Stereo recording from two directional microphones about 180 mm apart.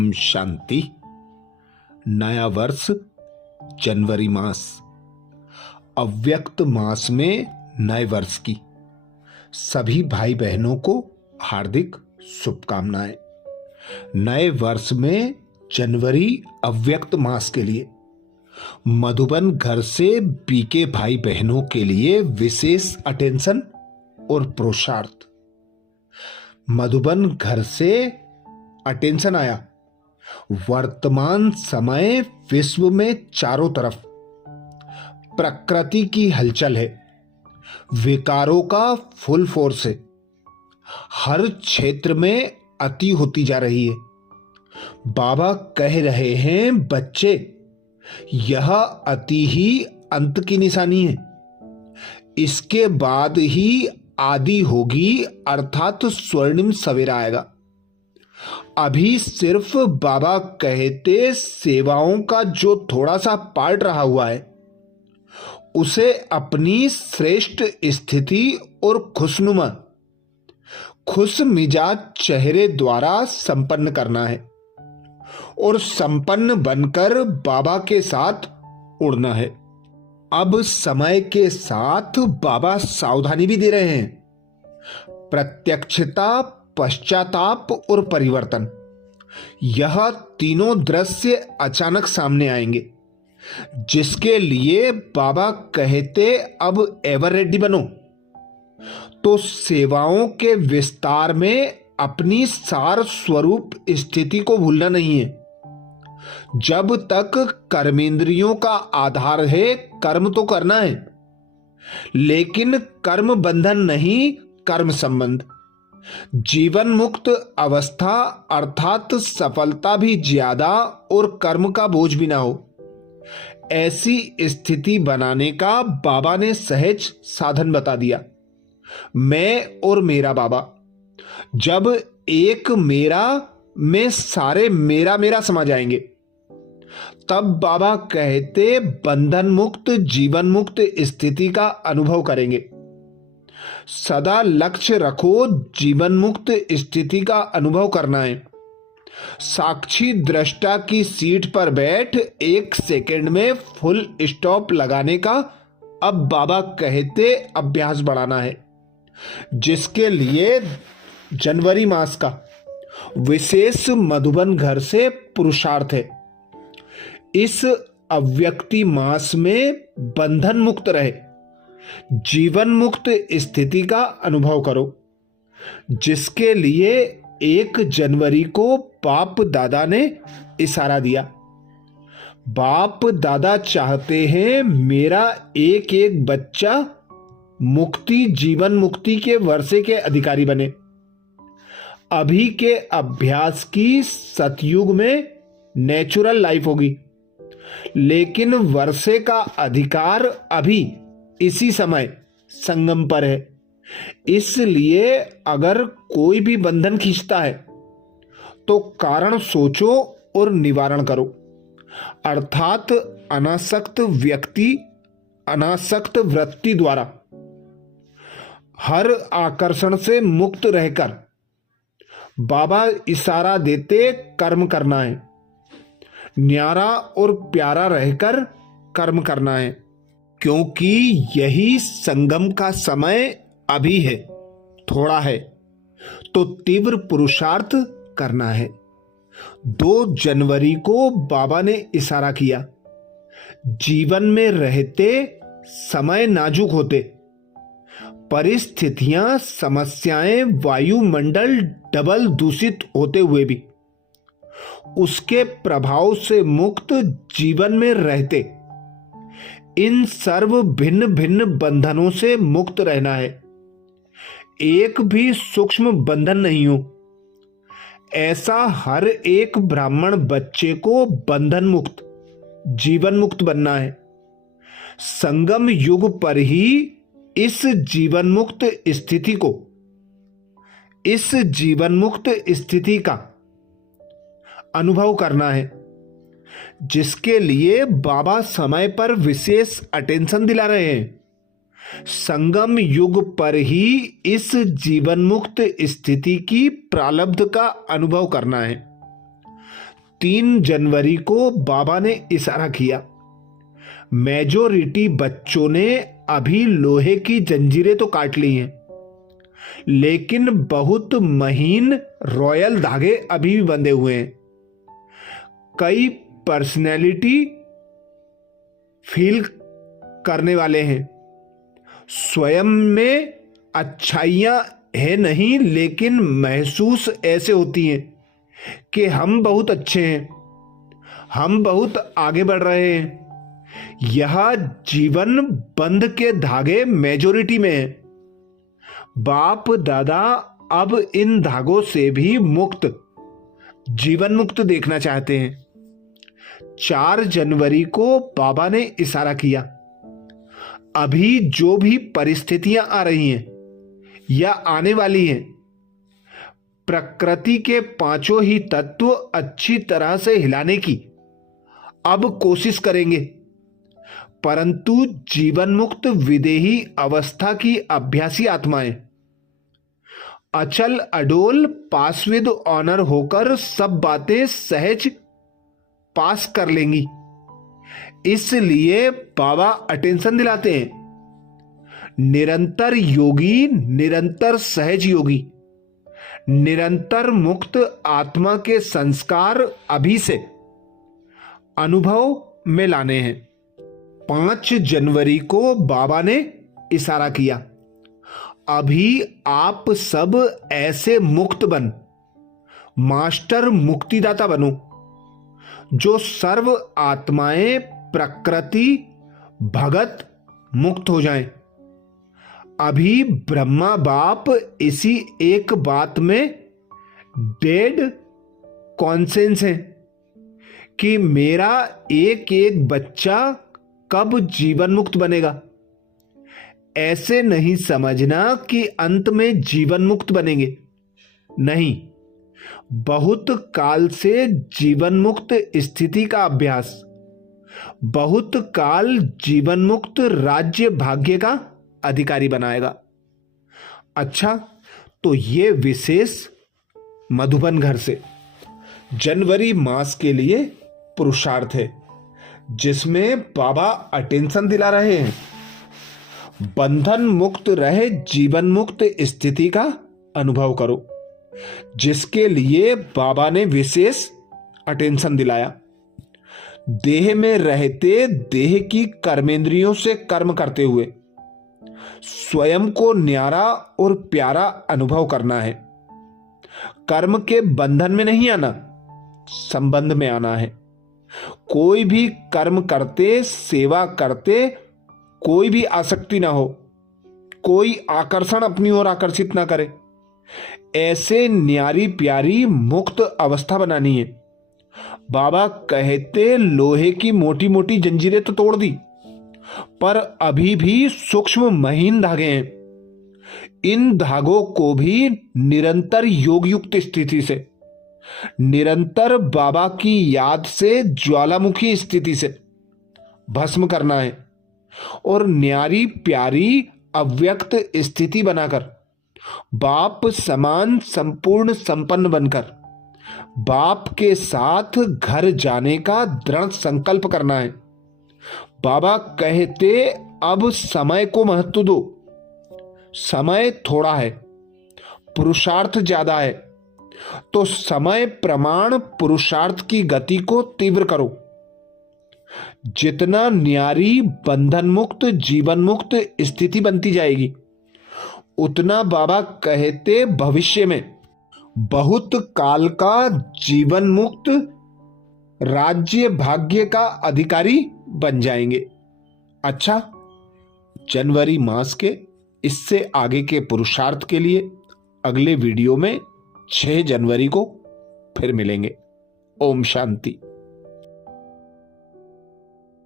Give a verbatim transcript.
शांति। नया वर्ष जनवरी मास, अव्यक्त मास में नए वर्ष की सभी भाई बहनों को हार्दिक शुभकामनाएं। नए वर्ष में जनवरी अव्यक्त मास के लिए मधुबन घर से बीके भाई बहनों के लिए विशेष अटेंशन और पुरुषार्थ। मधुबन घर से अटेंशन आया। वर्तमान समय विश्व में चारों तरफ प्रकृति की हलचल है, विकारों का फुल फोर्स है, हर क्षेत्र में अति होती जा रही है। बाबा कह रहे हैं, बच्चे यह अति ही अंत की निशानी है, इसके बाद ही आदि होगी, अर्थात स्वर्णिम सवेरा आएगा। अभी सिर्फ बाबा कहते सेवाओं का जो थोड़ा सा पार्ट रहा हुआ है उसे अपनी श्रेष्ठ स्थिति और खुशनुमा खुश मिजाज चेहरे द्वारा संपन्न करना है और संपन्न बनकर बाबा के साथ उड़ना है। अब समय के साथ बाबा सावधानी भी दे रहे हैं। प्रत्यक्षता, पश्चाताप और परिवर्तन, यह तीनों दृश्य अचानक सामने आएंगे, जिसके लिए बाबा कहते अब एवर रेडी बनो। तो सेवाओं के विस्तार में अपनी सार स्वरूप स्थिति को भूलना नहीं है। जब तक कर्मेंद्रियों का आधार है, कर्म तो करना है, लेकिन कर्म बंधन नहीं, कर्म संबंध। जीवन मुक्त अवस्था अर्थात सफलता भी ज्यादा और कर्म का बोझ भी ना हो, ऐसी स्थिति बनाने का बाबा ने सहज साधन बता दिया। मैं और मेरा बाबा, जब एक मेरा में सारे मेरा मेरा समा जाएंगे, तब बाबा कहते बंधन मुक्त जीवन मुक्त स्थिति का अनुभव करेंगे। सदा लक्ष्य रखो, जीवन मुक्त स्थिति का अनुभव करना है। साक्षी दृष्टा की सीट पर बैठ एक सेकंड में फुल स्टॉप लगाने का अब बाबा कहते अभ्यास बढ़ाना है। जिसके लिए जनवरी मास का विशेष मधुबन घर से पुरुषार्थ है। इस अव्यक्ति मास में बंधन मुक्त रहे, जीवन मुक्त स्थिति का अनुभव करो, जिसके लिए एक जनवरी को बाप दादा ने इशारा दिया। बाप दादा चाहते हैं मेरा एक एक बच्चा मुक्ति, जीवन मुक्ति के वर्षे के अधिकारी बने। अभी के अभ्यास की सतयुग में नेचुरल लाइफ होगी, लेकिन वर्षे का अधिकार अभी इसी समय संगम पर है। इसलिए अगर कोई भी बंधन खींचता है तो कारण सोचो और निवारण करो, अर्थात अनासक्त व्यक्ति अनासक्त वृत्ति द्वारा हर आकर्षण से मुक्त रहकर बाबा इशारा देते कर्म करना है, न्यारा और प्यारा रहकर कर्म करना है, क्योंकि यही संगम का समय अभी है, थोड़ा है तो तीव्र पुरुषार्थ करना है। दो जनवरी को बाबा ने इशारा किया। जीवन में रहते समय नाजुक होते, परिस्थितियां, समस्याएं, वायुमंडल डबल दूषित होते हुए भी उसके प्रभाव से मुक्त जीवन में रहते इन सर्व भिन्न भिन्न बंधनों से मुक्त रहना है। एक भी सूक्ष्म बंधन नहीं हो, ऐसा हर एक ब्राह्मण बच्चे को बंधन मुक्त, जीवन मुक्त बनना है। संगम युग पर ही इस जीवन मुक्त स्थिति को इस जीवन मुक्त स्थिति का अनुभव करना है, जिसके लिए बाबा समय पर विशेष अटेंशन दिला रहे हैं। संगम युग पर ही इस जीवन मुक्त स्थिति की प्रारब्ध का अनुभव करना है। तीन जनवरी को बाबा ने इशारा किया। मेजॉरिटी बच्चों ने अभी लोहे की जंजीरें तो काट ली हैं, लेकिन बहुत महीन रॉयल धागे अभी भी बंधे हुए हैं। कई पर्सनैलिटी फील करने वाले हैं। स्वयं में अच्छाइयां है नहीं, लेकिन महसूस ऐसे होती हैं कि हम बहुत अच्छे हैं, हम बहुत आगे बढ़ रहे हैं। यह जीवन बंध के धागे मेजॉरिटी में है। बाप दादा अब इन धागों से भी मुक्त, जीवन मुक्त देखना चाहते हैं। चार जनवरी को बाबा ने इशारा किया, अभी जो भी परिस्थितियां आ रही हैं या आने वाली हैं, प्रकृति के पांचों ही तत्व अच्छी तरह से हिलाने की अब कोशिश करेंगे, परंतु जीवन मुक्त विदेही अवस्था की अभ्यासी आत्माएं अचल अडोल पास विद ऑनर होकर सब बातें सहज पास कर लेंगी। इसलिए बाबा अटेंशन दिलाते हैं, निरंतर योगी, निरंतर सहज योगी, निरंतर मुक्त आत्मा के संस्कार अभी से अनुभव में लाने हैं। पांच जनवरी को बाबा ने इशारा किया, अभी आप सब ऐसे मुक्त बन, मास्टर मुक्तिदाता बनो, जो सर्व आत्माएं प्रकृति भगत मुक्त हो जाएं। अभी ब्रह्मा बाप इसी एक बात में डेड कॉन्सेंस है कि मेरा एक एक बच्चा कब जीवन मुक्त बनेगा। ऐसे नहीं समझना कि अंत में जीवन मुक्त बनेंगे, नहीं, बहुत काल से जीवन मुक्त स्थिति का अभ्यास, बहुत काल जीवन मुक्त राज्य भाग्य का अधिकारी बनाएगा। अच्छा, तो ये विशेष मधुबन घर से जनवरी मास के लिए पुरुषार्थ है, जिसमें बाबा अटेंशन दिला रहे हैं, बंधन मुक्त रहे जीवन मुक्त स्थिति का अनुभव करो, जिसके लिए बाबा ने विशेष अटेंशन दिलाया। देह में रहते देह की कर्मेंद्रियों से कर्म करते हुए स्वयं को न्यारा और प्यारा अनुभव करना है। कर्म के बंधन में नहीं आना, संबंध में आना है। कोई भी कर्म करते, सेवा करते कोई भी आसक्ति ना हो, कोई आकर्षण अपनी ओर आकर्षित ना करे। ऐसे न्यारी प्यारी मुक्त अवस्था बनानी है। बाबा कहते लोहे की मोटी मोटी जंजीरें तो तोड़ दी, पर अभी भी सूक्ष्म महीन धागे हैं। इन धागों को भी निरंतर योग युक्त स्थिति से, निरंतर बाबा की याद से ज्वालामुखी स्थिति से भस्म करना है और न्यारी प्यारी अव्यक्त स्थिति बनाकर, बाप समान संपूर्ण संपन्न बनकर बाप के साथ घर जाने का दृढ़ संकल्प करना है। बाबा कहते अब समय को महत्व दो, समय थोड़ा है, पुरुषार्थ ज्यादा है, तो समय प्रमाण पुरुषार्थ की गति को तीव्र करो। जितना न्यारी बंधन मुक्त जीवन मुक्त स्थिति बनती जाएगी, उतना बाबा कहते भविष्य में बहुत काल का जीवन मुक्त राज्य भाग्य का अधिकारी बन जाएंगे। अच्छा, जनवरी मास के इससे आगे के पुरुषार्थ के लिए अगले वीडियो में छह जनवरी को फिर मिलेंगे। ओम शांति।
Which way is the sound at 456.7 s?
35° left (ahead or behind).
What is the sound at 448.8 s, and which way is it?
Speech, 35° left (ahead or behind).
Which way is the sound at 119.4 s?
30° left (ahead or behind).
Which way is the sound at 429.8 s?
45° left (ahead or behind).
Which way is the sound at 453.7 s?
40° left (ahead or behind).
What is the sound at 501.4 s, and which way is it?
Speech, 35° left (ahead or behind).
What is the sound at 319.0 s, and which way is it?
Speech, 50° left (ahead or behind).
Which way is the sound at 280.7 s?
45° left (ahead or behind).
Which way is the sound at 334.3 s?
50° left (ahead or behind).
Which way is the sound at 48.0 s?
30° left (ahead or behind).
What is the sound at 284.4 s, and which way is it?
A man's voice, 45° left (ahead or behind).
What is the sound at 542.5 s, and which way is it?
Speech, 35° left (ahead or behind).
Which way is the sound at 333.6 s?
45° left (ahead or behind).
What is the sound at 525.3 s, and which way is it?
Speech, 35° left (ahead or behind).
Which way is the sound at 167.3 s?
35° left (ahead or behind).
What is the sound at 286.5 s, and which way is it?
Speech, 45° left (ahead or behind).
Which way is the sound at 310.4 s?
45° left (ahead or behind).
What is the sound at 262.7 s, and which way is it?
Speech, 40° left (ahead or behind).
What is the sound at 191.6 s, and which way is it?
Speech, 35° left (ahead or behind).